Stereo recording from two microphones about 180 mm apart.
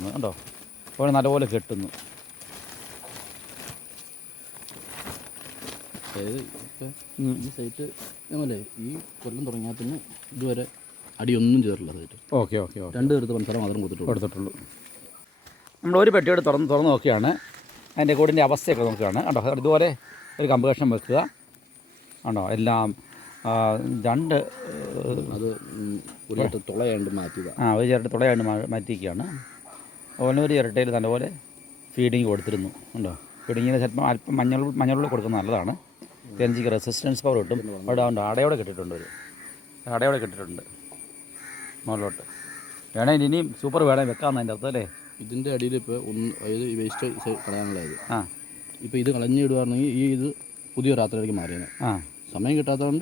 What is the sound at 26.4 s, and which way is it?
Speech, 70° left (ahead or behind).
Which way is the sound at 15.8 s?
10° left (ahead or behind).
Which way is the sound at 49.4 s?
40° left (ahead or behind).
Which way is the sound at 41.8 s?
20° left (ahead or behind).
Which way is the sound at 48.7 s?
70° left (ahead or behind).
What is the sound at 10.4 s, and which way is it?
Speech, 45° left (ahead or behind).